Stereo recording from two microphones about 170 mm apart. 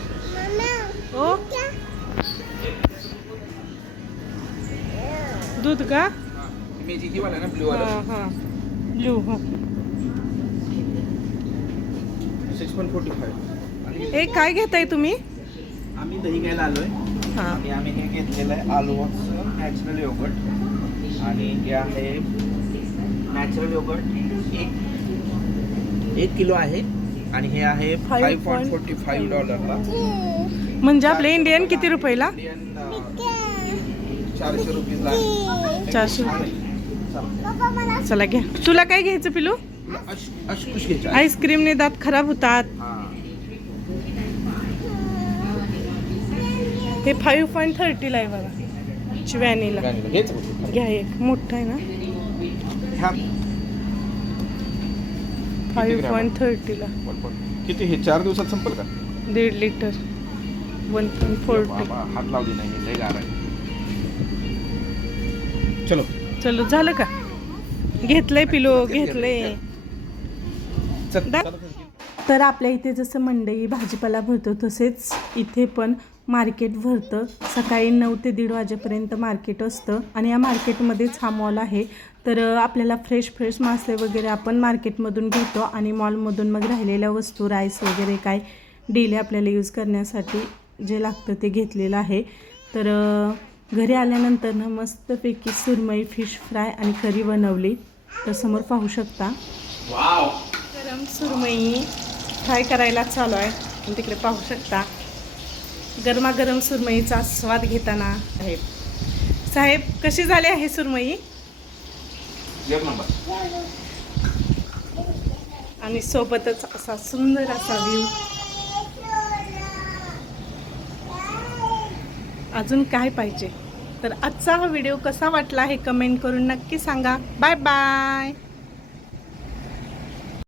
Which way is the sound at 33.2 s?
35° right (ahead or behind).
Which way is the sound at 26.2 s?
55° right (ahead or behind).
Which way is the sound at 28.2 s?
65° right (ahead or behind).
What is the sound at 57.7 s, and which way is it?
Speech, centre (ahead or behind).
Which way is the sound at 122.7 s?
5° left (ahead or behind).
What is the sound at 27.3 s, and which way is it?
Speech, 85° right.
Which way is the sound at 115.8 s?
Centre (ahead or behind).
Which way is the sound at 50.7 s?
5° right (ahead or behind).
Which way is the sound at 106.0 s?
5° left (ahead or behind).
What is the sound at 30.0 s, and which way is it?
A child's voice, 25° right (ahead or behind).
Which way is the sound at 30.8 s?
5° right (ahead or behind).